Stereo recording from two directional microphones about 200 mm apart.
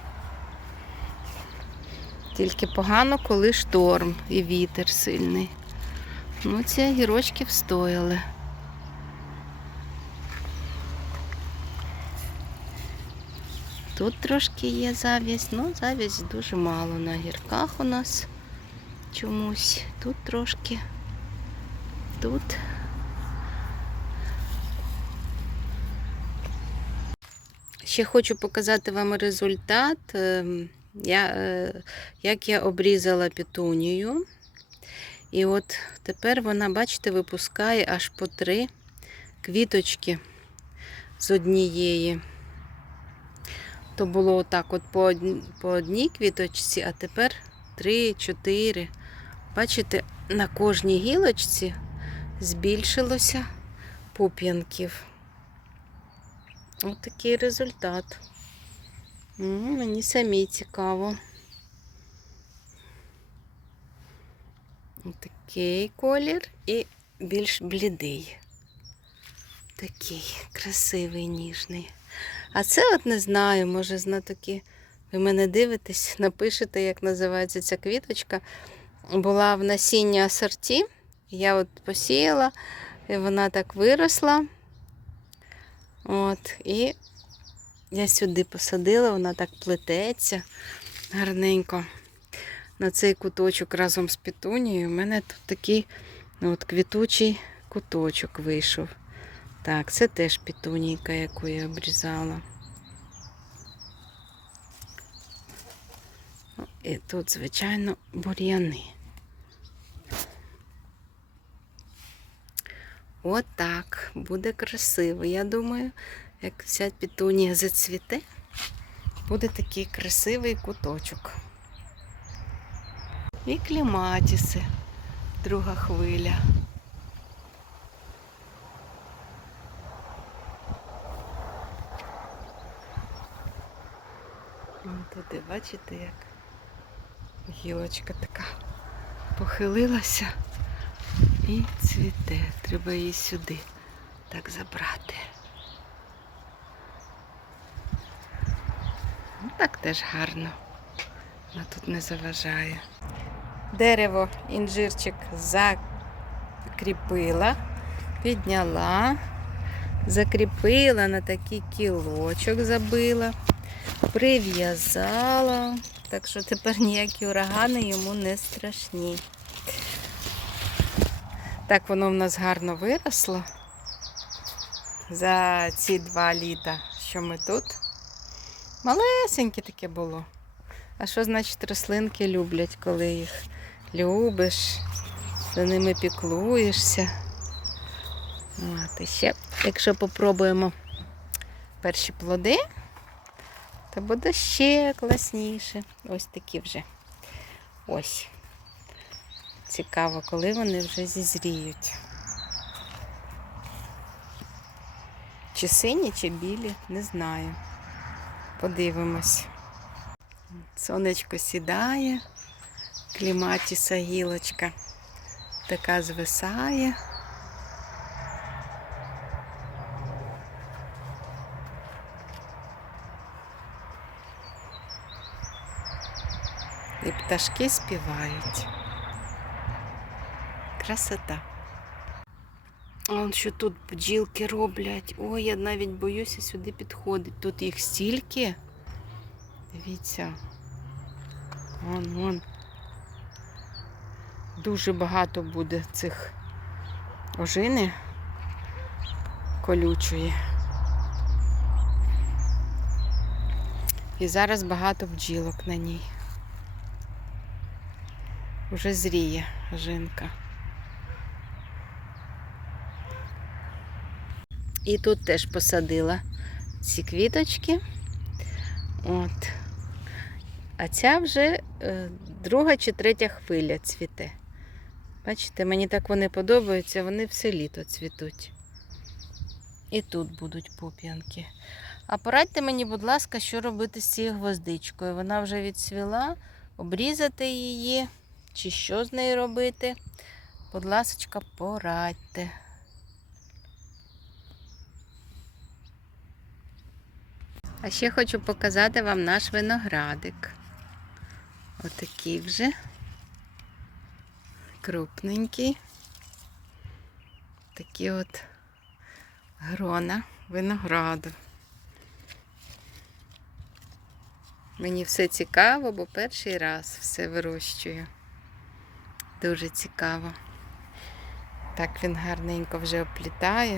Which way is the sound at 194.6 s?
5° left (ahead or behind).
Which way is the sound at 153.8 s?
5° left (ahead or behind).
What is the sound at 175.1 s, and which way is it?
Speech, 10° left (ahead or behind).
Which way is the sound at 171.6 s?
5° right (ahead or behind).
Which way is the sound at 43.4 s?
5° right (ahead or behind).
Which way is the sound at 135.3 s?
5° right (ahead or behind).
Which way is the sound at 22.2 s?
10° right (ahead or behind).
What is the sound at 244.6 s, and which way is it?
Speech, 10° right (ahead or behind).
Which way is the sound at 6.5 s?
Centre (ahead or behind).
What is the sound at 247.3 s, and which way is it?
Speech, 15° right (ahead or behind).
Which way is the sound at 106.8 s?
10° right (ahead or behind).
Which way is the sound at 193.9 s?
10° right (ahead or behind).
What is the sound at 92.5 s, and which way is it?
Speech, 10° right (ahead or behind).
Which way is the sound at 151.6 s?
Centre (ahead or behind).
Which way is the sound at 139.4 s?
5° right (ahead or behind).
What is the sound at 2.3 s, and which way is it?
Speech, 15° right (ahead or behind).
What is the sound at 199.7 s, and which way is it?
Speech, 5° left (ahead or behind).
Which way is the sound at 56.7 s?
5° right (ahead or behind).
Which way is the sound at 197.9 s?
5° left (ahead or behind).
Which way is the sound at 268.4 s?
5° right (ahead or behind).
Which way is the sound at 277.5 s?
5° right (ahead or behind).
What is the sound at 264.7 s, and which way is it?
Speech, 5° right (ahead or behind).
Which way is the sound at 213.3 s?
5° left (ahead or behind).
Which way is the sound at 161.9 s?
10° left (ahead or behind).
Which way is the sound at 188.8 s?
10° right (ahead or behind).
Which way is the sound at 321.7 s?
Centre (ahead or behind).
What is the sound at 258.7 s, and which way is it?
Speech, centre (ahead or behind).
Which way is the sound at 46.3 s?
Centre (ahead or behind).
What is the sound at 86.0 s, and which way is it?
Speech, 5° right (ahead or behind).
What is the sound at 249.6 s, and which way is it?
Speech, 5° right (ahead or behind).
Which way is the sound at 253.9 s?
Centre (ahead or behind).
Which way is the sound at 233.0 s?
5° left (ahead or behind).